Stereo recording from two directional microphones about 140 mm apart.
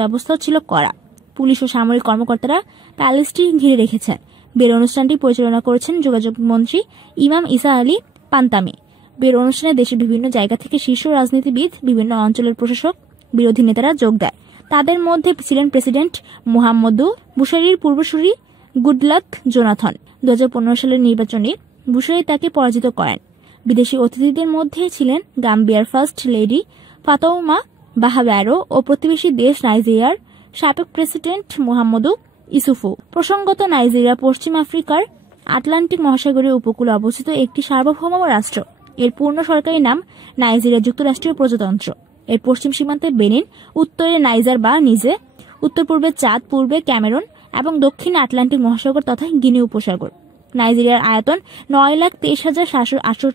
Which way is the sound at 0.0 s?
25° right (ahead or behind).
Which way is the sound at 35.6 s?
30° right (ahead or behind).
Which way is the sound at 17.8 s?
25° right (ahead or behind).